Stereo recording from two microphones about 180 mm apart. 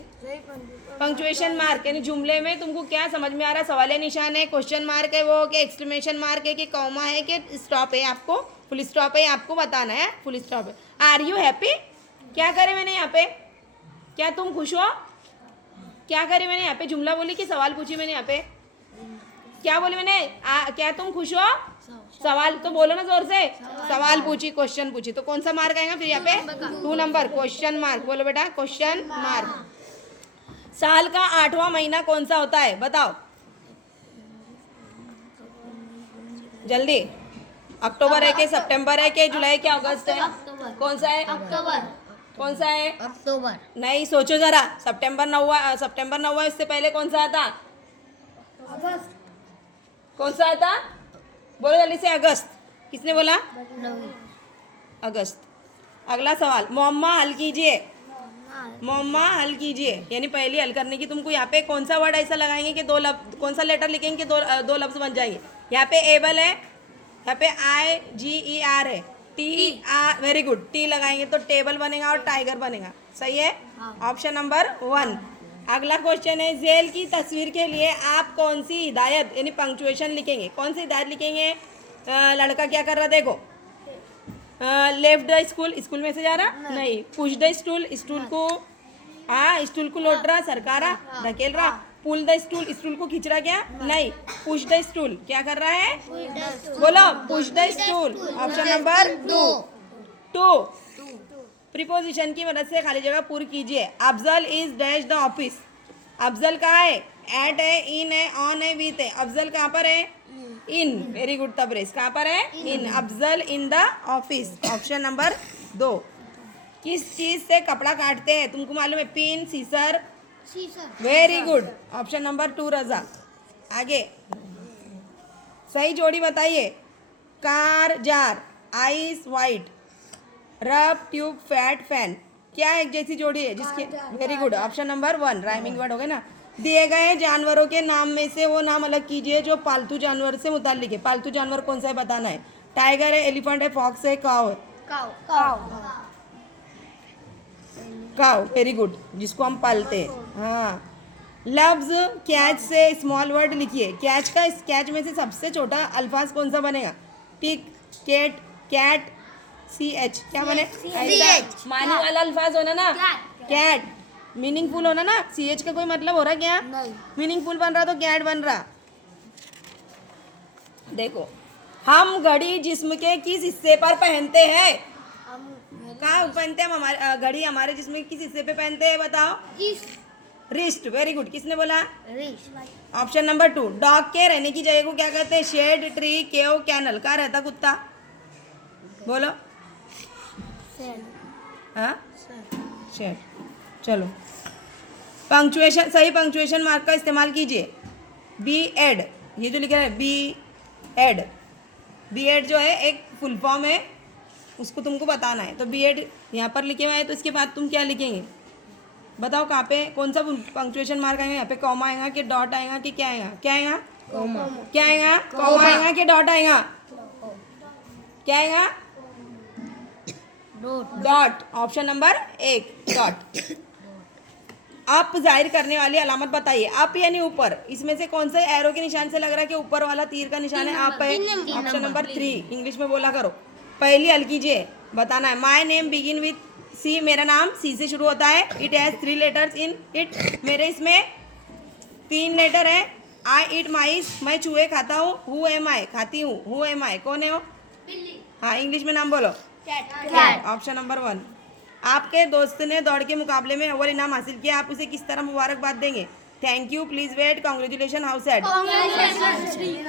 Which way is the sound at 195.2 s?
40° left (ahead or behind).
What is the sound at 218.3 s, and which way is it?
A woman's voice, 30° left (ahead or behind).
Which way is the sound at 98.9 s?
55° right (ahead or behind).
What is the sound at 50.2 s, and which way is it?
A woman's voice, centre (ahead or behind).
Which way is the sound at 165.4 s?
25° left (ahead or behind).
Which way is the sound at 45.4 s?
30° left (ahead or behind).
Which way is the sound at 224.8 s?
35° left (ahead or behind).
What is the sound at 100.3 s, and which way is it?
A woman's voice, 35° left (ahead or behind).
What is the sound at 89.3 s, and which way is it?
A woman's voice, 30° left (ahead or behind).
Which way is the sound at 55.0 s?
30° left (ahead or behind).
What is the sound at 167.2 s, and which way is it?
A man's voice, 25° left (ahead or behind).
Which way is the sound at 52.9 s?
25° left (ahead or behind).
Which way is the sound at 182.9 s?
35° left (ahead or behind).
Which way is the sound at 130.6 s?
30° left (ahead or behind).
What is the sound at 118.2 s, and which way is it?
A woman's voice, 30° left (ahead or behind).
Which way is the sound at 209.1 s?
30° left (ahead or behind).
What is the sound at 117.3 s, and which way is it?
A woman's voice, 30° left (ahead or behind).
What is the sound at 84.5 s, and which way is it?
A woman's voice, 30° left (ahead or behind).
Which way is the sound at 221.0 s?
30° left (ahead or behind).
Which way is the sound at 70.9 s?
25° left (ahead or behind).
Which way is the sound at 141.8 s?
30° left (ahead or behind).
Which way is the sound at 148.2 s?
35° left (ahead or behind).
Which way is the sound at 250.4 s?
35° left (ahead or behind).